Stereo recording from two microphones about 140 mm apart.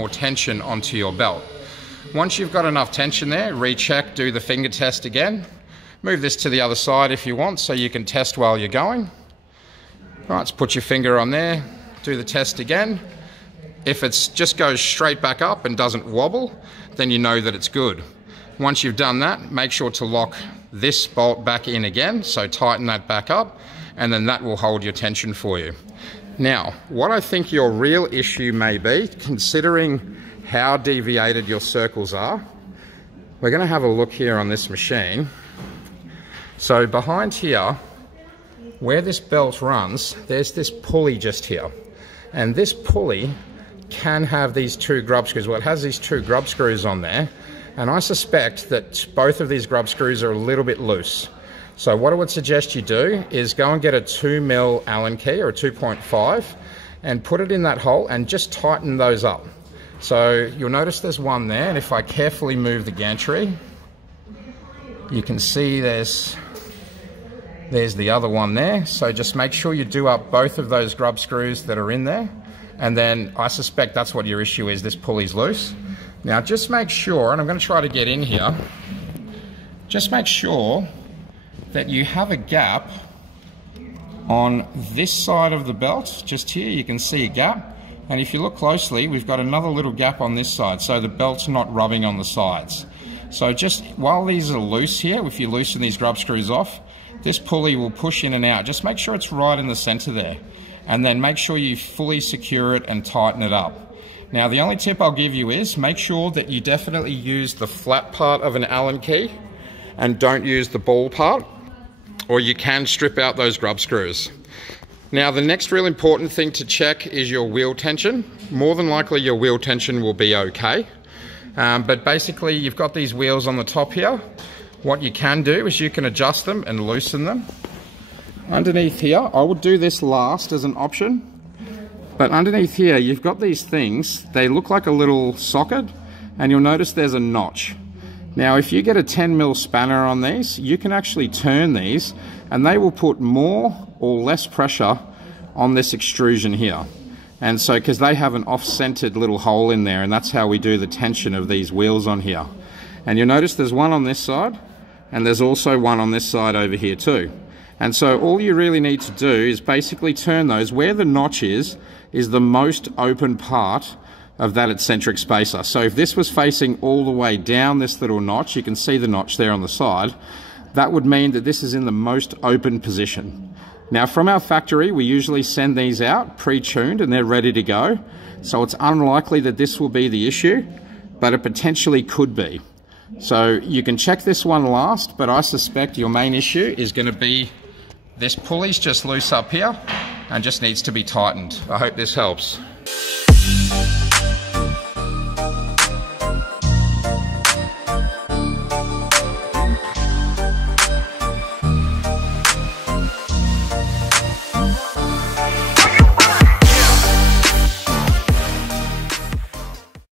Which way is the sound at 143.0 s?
30° right (ahead or behind).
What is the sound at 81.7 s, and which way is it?
A man's voice, 65° right (ahead or behind).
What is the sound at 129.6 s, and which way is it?
Speech, 90° right.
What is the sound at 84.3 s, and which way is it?
A man's voice, 60° right (ahead or behind).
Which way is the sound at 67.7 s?
20° right (ahead or behind).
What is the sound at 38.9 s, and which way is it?
Speech, 30° right (ahead or behind).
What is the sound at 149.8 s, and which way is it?
Speech, 65° right (ahead or behind).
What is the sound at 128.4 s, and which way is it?
Speech, 65° right (ahead or behind).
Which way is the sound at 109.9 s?
30° right (ahead or behind).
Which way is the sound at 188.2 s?
25° right (ahead or behind).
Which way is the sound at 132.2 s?
80° right.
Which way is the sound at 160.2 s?
65° right (ahead or behind).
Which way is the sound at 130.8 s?
65° right (ahead or behind).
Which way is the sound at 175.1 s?
70° right (ahead or behind).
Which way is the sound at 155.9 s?
65° right (ahead or behind).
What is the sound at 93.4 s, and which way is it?
A man's voice, 55° right (ahead or behind).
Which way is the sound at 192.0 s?
10° right (ahead or behind).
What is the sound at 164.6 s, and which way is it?
Speech, 65° right (ahead or behind).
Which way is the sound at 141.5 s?
60° right (ahead or behind).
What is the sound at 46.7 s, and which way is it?
Speech, 25° right (ahead or behind).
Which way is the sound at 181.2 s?
65° right (ahead or behind).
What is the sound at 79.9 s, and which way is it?
A man's voice, 50° right (ahead or behind).